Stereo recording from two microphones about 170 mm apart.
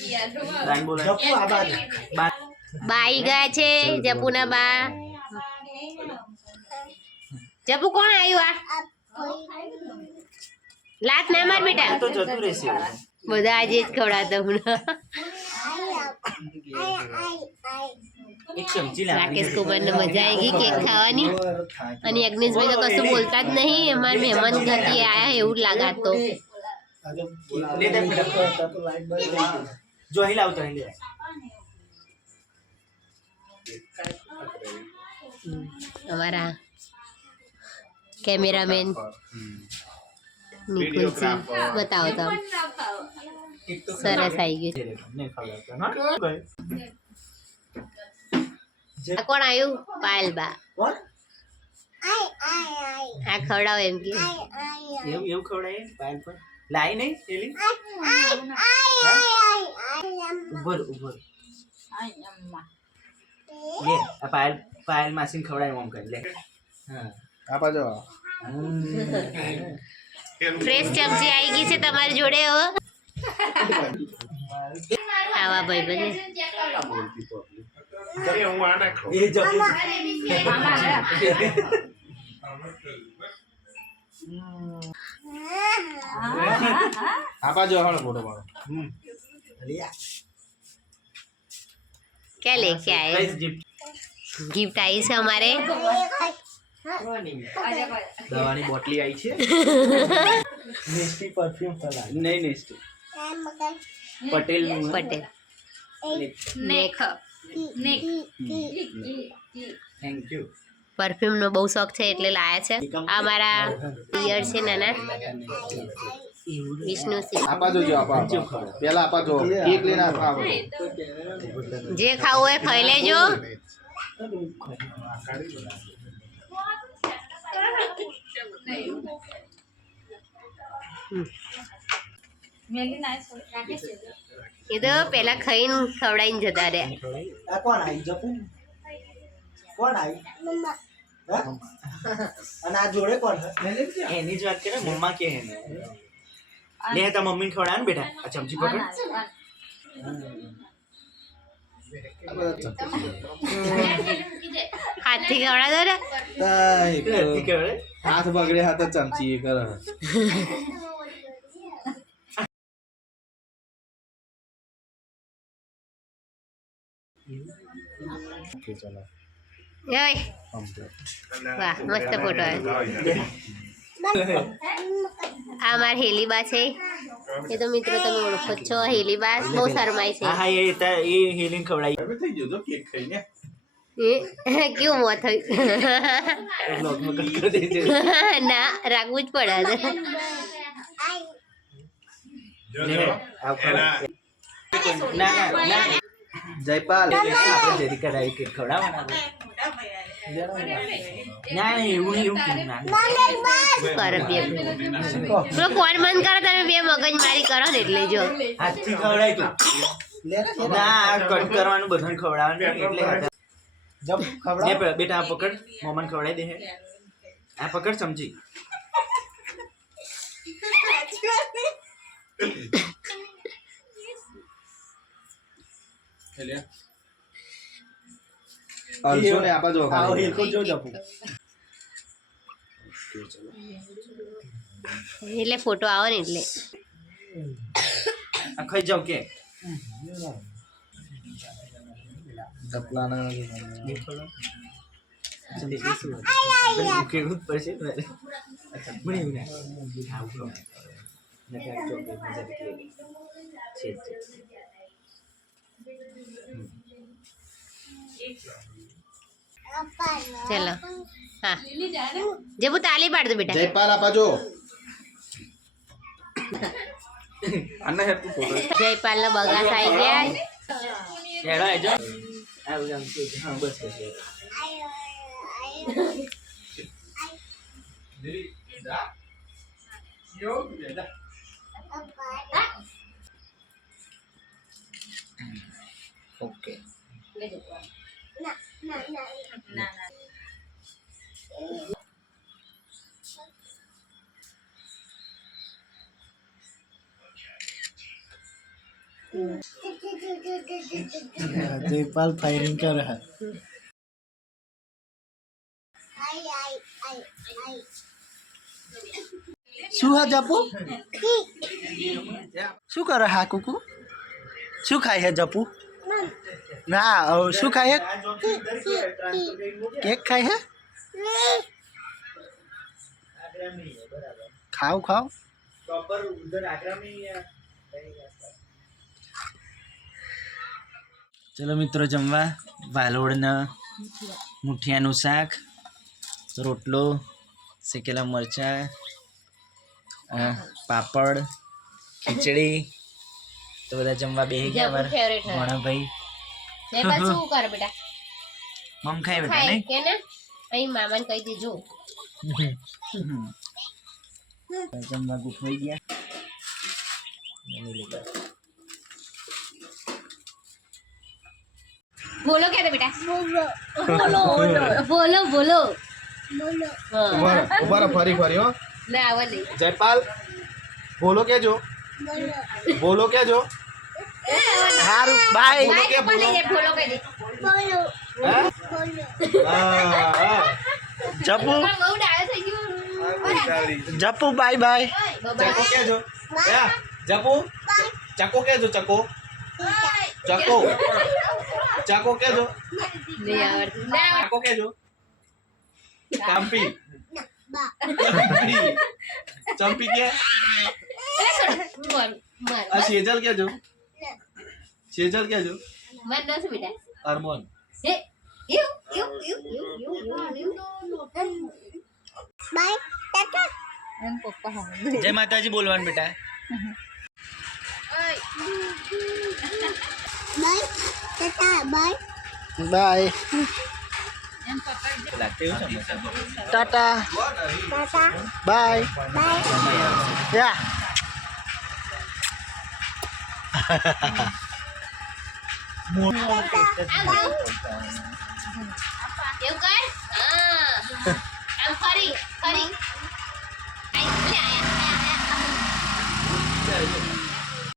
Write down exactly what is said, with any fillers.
બાઈ ગયા છે જપુના બા. જપુ કોણ આવ્યું? આ લાત ના માર બેટા, તો જતું રહેશે. બધા આજે જ ખવડાવતા હમણાં. રાકેશ કુમારને મજા આવી ગઈ કેક ખાવાની. અને અગ્નેશભાઈ તો કશું બોલતા જ નહીં. અમારા મહેમાન ઘરથી આયા એવું લાગાતો. જો અહીં લાવતો અહીં લે. અમારા કેમેરામેન નિકુલજી બતાવો તો સરસ આવી ગયું. કોણ આવ્યું? પાયલબા. આ ખવડાવો એમ કે એવું એવું ખવડાય પાયલ પર લાઈ નહીં એલી ઉભર ઉભર લે આ પાયલ પાયલ માસીને ખવડાય મોમ કરી લે. હા આપા જો ફ્રેશ ચમચી આવી ગઈ છે તમારી જોડે. હવે આવા ભાઈ બને આપા જો હળ ફોટો પાડો. क्या लेके आए? गिफ्ट आई છે અમારે. દવાની બોટલી આવી છે. નેસ્ટી પરફ્યુમ ફલા નહીં નેસ્ટી પટેલ પટેલ નેક નેક થેન્ક યુ. પરફ્યુમ નો બહુ શોખ છે એટલે લાયા છે. આ મારા પિયર છે નાના વિષ્ણુ સિંહ. આપા જોજો આપા પહેલા આપા જો કેક લઈને આવો. જે ખાવું હોય ખાઈ લેજો. એ તો પેલા ખાઈને ખવડાવીને જતા રે. આ કોણ આવી જપુ? કોણ આવી? મમ્મા. અને આ જોડે કોણ? એની જ વાત કરે મમ્મા કે હે. લે તા મમ્મીને ખવડાવ ને બેટા. આ ચમચી પકડ. હાથથી ખવડા દો ને. હાથથી ખવડે. હાથ બગડે હાથ ચમચી એ કરે. ઓકે ચલો. યે વાહ મસ્ત ફોટો આવ્યો. આ માર હેલીબા છે. એ તો મિત્રો તમે ઓળખો છો. હેલીબા બહુ શરમાય છે. હા એ એ હેલીન ખવડાઈ હવે થઈ ગયો તો કેક ખાઈને. એ ક્યું મો થઈ બ્લોગ માં કટ કરી દે છે. ના રાખવું જ પડે. ના ના ના જયપાલ આપણે જરી કરાઈ કેક ખવડાવવાના. ના એવું એવું કરો ફોન બંધ કરો તમે બે મગજ મારી કરો ને એટલે જો હાથથી ખવડાય તું. ના કટ કરવાનું બધાને ખવડાવવાનું એટલે જબ ખવડાવ બેટા. આ પકડ મોમન ખવડાવી દે. આ પકડ સમજી. એટલે અલસો ને આપા જો ખાલી હિલકો જો જપુ એટલે ફોટો આવો ને એટલે આ ખાઈ જાવ કે તપલાના દેખોલો જલ્દી બેસો કે ગુડ પડશે અચ્છા બની ને આવ કો ને કે જો કે મજા દેખી છે છે चलो हाँ जब ताली पाड़ दो बेटा जयपाल आपा जो अन्ना है तू फोटो जयपाल ला बगा आई गया केड़ा है जो आ जान हां बस बस दीदी दा यो दा ओके ले जाओ ना ना ना ना ना जयपाल फायरिंग कर रहा है शू है जपू शू कर रहा है कुकू शू खाई है जपू ना और शू खाई है केक खाई है खाओ खाओ प्रॉपर उधर आगरा में चलो मित्रों जमवा वालोड़ना मुठियाનું શાક રોટલો શેકેલા મરચા પાપડ ખીચડી તો બધા જમવા બેહી ગયા અમાર મોણા ભાઈ ને બસ શું કર બેટા મમ ખાય બેટા નહીં કે ને અહીં મામાને કહી દેજો જમવા ગોઠવાઈ ગયા बोलो क्या था बेटा बोलो बोलो बोलो बोलो बोलो उबारा उबारा फारी फारी हो ना आवाज नहीं जयपाल बोलो क्या जो बोलो बोलो क्या जो हार बाय बोलो क्या बोलो बोलो क्या दे बोलो बोलो हां जप्पू बहुत डाले થઈ ગયું जप्पू बाय बाय चको क्या जो या जप्पू चको क्या जो चको चको चाको क्या जो नहीं यार चाको क्या जो चंपी चंपी चंपी क्या आ शेजल क्या जो शेजल क्या जो मन ना से बेटा hormone A you you you you bye Tata हम पप्पा हां जय माताजी बोलवान बेटा bye tata bye bye Tata tata bye bye या એવું કર હા આમ ફરી ફરી આઈ લે આયા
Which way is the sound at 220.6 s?
80° right.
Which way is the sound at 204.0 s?
10° right (ahead or behind).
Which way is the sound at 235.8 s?
5° right (ahead or behind).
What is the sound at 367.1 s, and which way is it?
A man's voice, 40° right (ahead or behind).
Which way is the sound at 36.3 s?
65° left (ahead or behind).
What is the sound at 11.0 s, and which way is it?
A woman's voice, 10° left (ahead or behind).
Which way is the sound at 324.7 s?
5° right (ahead or behind).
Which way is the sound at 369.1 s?
50° right (ahead or behind).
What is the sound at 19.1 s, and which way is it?
A woman's voice, 40° right (ahead or behind).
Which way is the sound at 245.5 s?
5° left (ahead or behind).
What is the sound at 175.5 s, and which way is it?
A woman's voice, 5° right (ahead or behind).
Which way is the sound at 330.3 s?
25° right (ahead or behind).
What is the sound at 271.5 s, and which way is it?
A woman's voice, centre (ahead or behind).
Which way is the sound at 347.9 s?
40° right (ahead or behind).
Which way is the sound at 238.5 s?
5° left (ahead or behind).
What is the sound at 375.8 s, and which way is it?
A woman's voice, 55° right (ahead or behind).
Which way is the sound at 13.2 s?
5° left (ahead or behind).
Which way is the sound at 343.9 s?
40° right (ahead or behind).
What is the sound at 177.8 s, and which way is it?
Speech, 10° left (ahead or behind).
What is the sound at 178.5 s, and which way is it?
A woman's voice, 5° right (ahead or behind).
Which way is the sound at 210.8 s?
5° left (ahead or behind).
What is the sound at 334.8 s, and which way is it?
Speech, 35° right (ahead or behind).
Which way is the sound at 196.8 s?
30° left (ahead or behind).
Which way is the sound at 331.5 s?
35° right (ahead or behind).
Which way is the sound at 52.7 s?
10° left (ahead or behind).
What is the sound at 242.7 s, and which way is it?
Speech, 40° left (ahead or behind).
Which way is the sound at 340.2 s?
40° right (ahead or behind).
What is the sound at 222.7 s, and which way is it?
Beatboxing, 5° right (ahead or behind).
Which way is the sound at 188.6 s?
5° right (ahead or behind).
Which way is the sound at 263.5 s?
40° left (ahead or behind).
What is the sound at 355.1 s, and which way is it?
Speech, 55° right (ahead or behind).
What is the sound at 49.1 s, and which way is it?
Speech, centre (ahead or behind).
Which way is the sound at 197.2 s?
10° left (ahead or behind).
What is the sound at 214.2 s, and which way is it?
Speech, 10° right (ahead or behind).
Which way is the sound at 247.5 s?
Centre (ahead or behind).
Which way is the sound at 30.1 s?
10° left (ahead or behind).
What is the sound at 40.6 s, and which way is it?
Speech, 70° left (ahead or behind).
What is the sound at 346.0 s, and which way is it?
Music, 40° right (ahead or behind).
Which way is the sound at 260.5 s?
5° right (ahead or behind).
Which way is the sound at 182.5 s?
40° left (ahead or behind).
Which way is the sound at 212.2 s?
10° left (ahead or behind).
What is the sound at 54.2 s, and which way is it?
A child's voice, 10° left (ahead or behind).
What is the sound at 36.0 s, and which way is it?
Speech, 45° left (ahead or behind).